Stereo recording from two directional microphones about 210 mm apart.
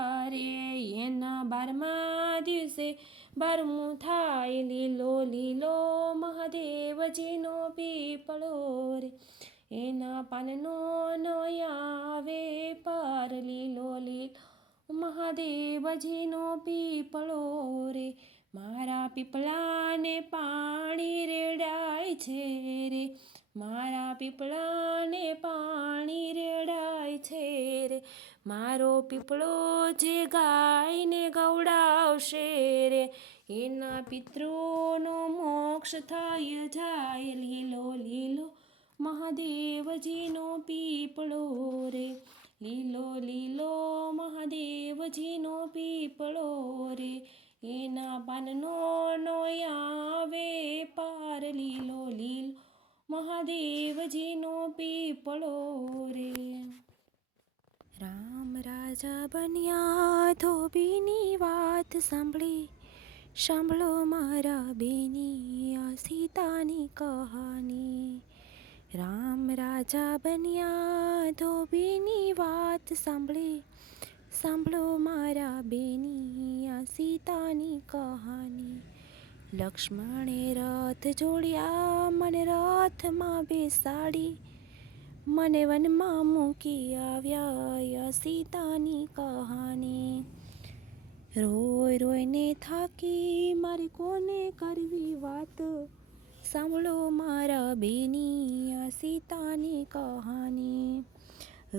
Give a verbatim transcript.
રે એના બારમા દિવસે બારમું થાય લીલો લીલો મહાદેવજીનો પીપળો રે એના પાનનો નો આવે પાર લીલો લીલો મહાદેવજીનો પીપળો રે મારા પીપળાને પાણી રેડાય છે રે મારા પીપળાને પાણી રેડાય છે રે મારો પીપળો જે ગાયને ગવડાવશે રે એના પિતૃનો મોક્ષ થાય જાય લીલો લીલો મહાદેવજીનો પીપળો રે લીલો લીલો મહાદેવજીનો પીપળો રે એના પાનનો નો આવે પાર લીલો લીલો મહાદેવજીનો પીપળો રે રામ રાજા બન્યા ધોબીની વાત સાંભળી સાંભળો મારા બેની આ સીતાની કહાની રામ રાજા બન્યા ધોબીની વાત સાંભળી સાંભળો મારા બેની આ સીતાની કહાની લક્ષ્મણે રથ જોડ્યા મને રથમાં બેસાડી મને વનમાં મૂકી આવ્યા સીતાની કહાની રોય રોઈને થાકી મારે કોને કરવી વાત સાંભળો મારા બેની આ સીતાની કહાની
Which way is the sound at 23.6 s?
30° right (ahead or behind).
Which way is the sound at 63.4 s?
50° right (ahead or behind).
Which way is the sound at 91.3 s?
45° right (ahead or behind).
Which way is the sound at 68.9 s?
50° right (ahead or behind).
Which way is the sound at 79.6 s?
50° right (ahead or behind).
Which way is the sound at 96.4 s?
45° right (ahead or behind).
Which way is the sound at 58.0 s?
40° right (ahead or behind).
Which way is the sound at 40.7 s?
25° right (ahead or behind).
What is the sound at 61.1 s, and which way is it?
Music, 50° right (ahead or behind).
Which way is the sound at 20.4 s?
25° right (ahead or behind).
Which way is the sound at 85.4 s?
55° right (ahead or behind).